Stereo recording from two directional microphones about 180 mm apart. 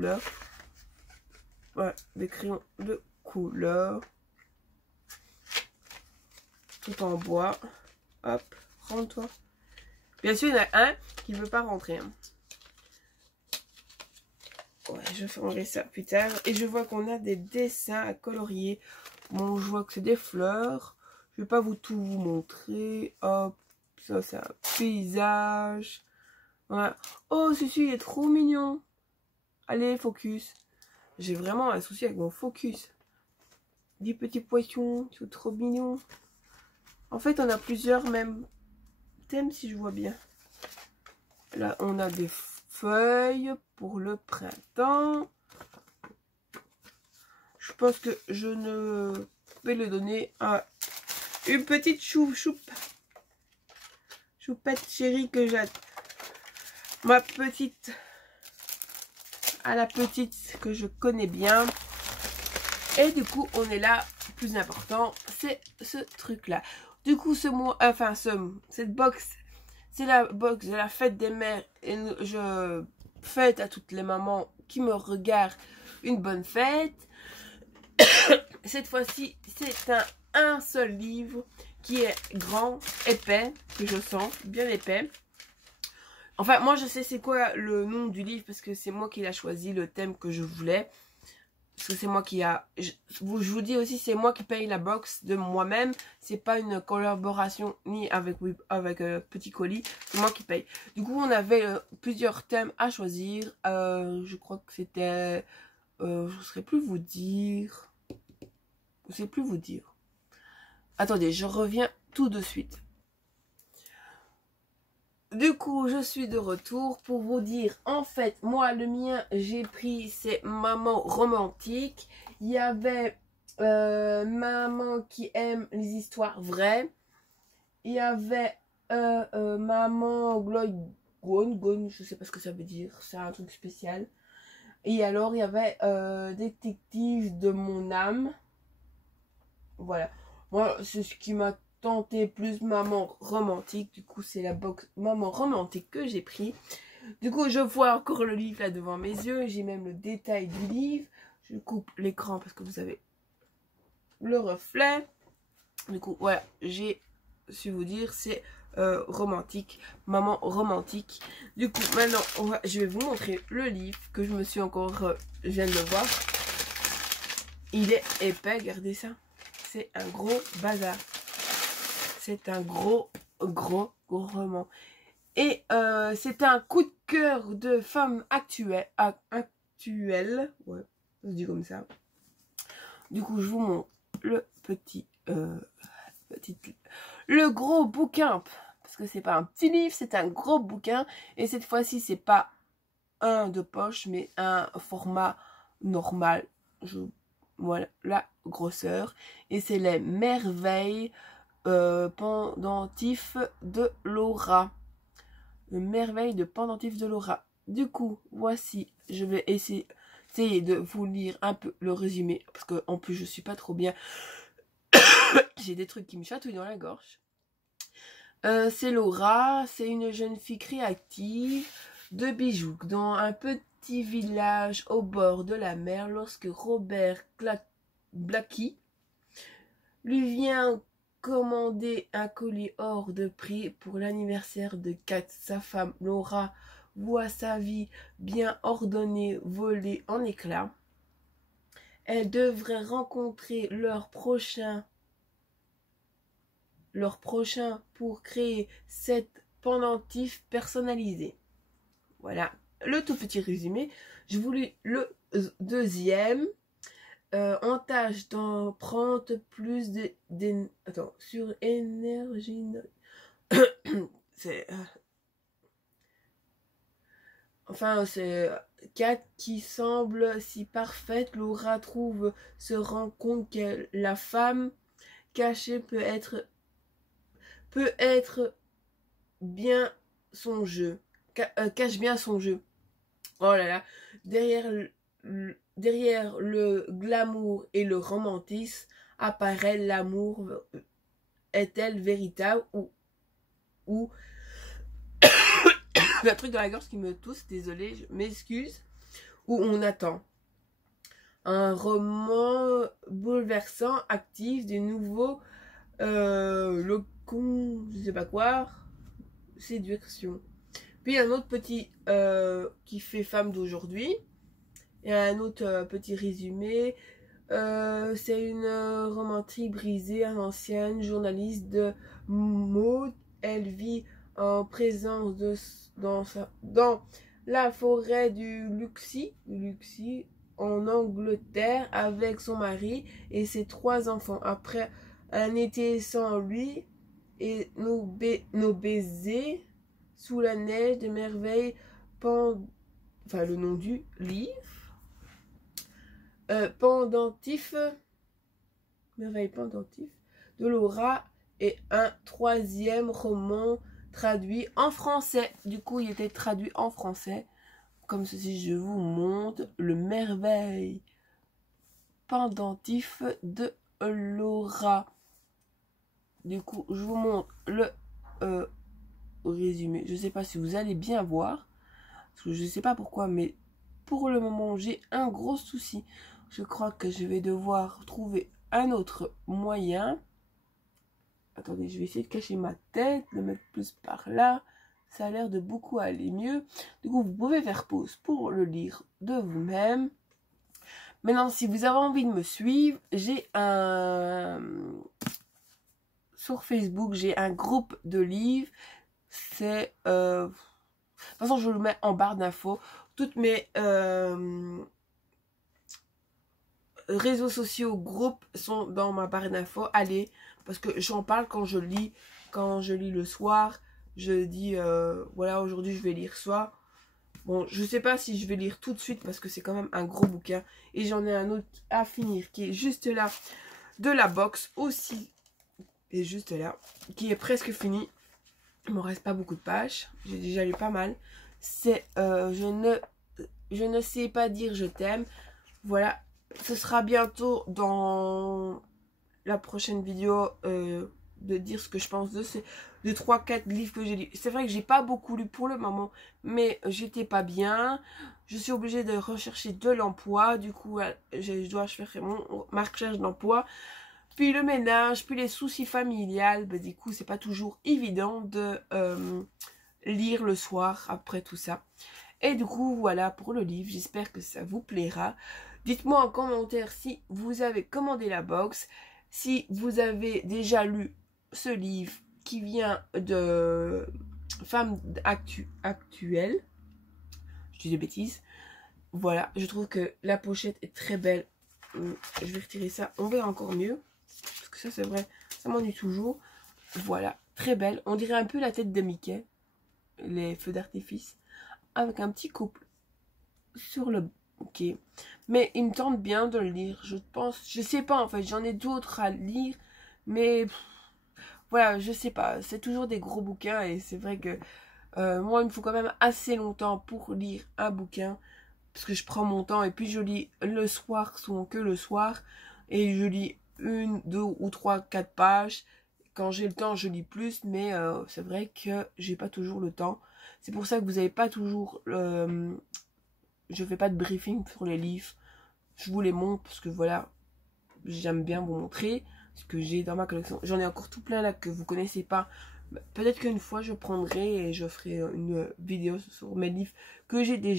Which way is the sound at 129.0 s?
15° right (ahead or behind).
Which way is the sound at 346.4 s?
Centre (ahead or behind).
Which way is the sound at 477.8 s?
5° right (ahead or behind).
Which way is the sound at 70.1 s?
Centre (ahead or behind).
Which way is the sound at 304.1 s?
Centre (ahead or behind).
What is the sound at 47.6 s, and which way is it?
Speech, 5° right (ahead or behind).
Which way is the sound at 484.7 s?
Centre (ahead or behind).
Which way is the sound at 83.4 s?
5° left (ahead or behind).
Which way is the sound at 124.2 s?
10° right (ahead or behind).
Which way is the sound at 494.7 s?
5° right (ahead or behind).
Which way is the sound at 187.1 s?
5° right (ahead or behind).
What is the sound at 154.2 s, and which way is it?
Speech, 15° right (ahead or behind).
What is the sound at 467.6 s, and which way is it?
A woman's voice, 5° right (ahead or behind).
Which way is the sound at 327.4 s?
Centre (ahead or behind).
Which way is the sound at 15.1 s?
5° left (ahead or behind).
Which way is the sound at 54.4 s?
5° right (ahead or behind).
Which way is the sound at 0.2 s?
10° left (ahead or behind).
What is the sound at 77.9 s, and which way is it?
Speech, centre (ahead or behind).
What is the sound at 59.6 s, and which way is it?
Speech, 5° left (ahead or behind).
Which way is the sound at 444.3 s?
Centre (ahead or behind).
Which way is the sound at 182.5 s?
10° right (ahead or behind).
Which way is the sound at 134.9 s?
20° right (ahead or behind).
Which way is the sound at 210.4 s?
Centre (ahead or behind).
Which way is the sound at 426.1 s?
Centre (ahead or behind).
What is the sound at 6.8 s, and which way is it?
Speech, centre (ahead or behind).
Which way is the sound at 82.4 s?
5° right (ahead or behind).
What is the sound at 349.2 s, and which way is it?
Speech, centre (ahead or behind).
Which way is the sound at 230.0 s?
5° left (ahead or behind).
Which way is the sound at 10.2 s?
5° right (ahead or behind).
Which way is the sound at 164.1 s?
5° right (ahead or behind).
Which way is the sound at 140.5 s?
15° right (ahead or behind).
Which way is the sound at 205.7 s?
5° right (ahead or behind).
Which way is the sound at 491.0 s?
Centre (ahead or behind).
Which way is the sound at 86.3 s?
10° right (ahead or behind).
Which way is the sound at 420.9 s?
Centre (ahead or behind).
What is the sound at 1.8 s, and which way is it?
Speech, 5° right (ahead or behind).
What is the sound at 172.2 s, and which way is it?
Speech, centre (ahead or behind).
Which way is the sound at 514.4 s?
Centre (ahead or behind).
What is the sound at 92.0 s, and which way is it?
Speech, centre (ahead or behind).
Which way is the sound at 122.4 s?
35° right (ahead or behind).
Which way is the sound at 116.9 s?
5° right (ahead or behind).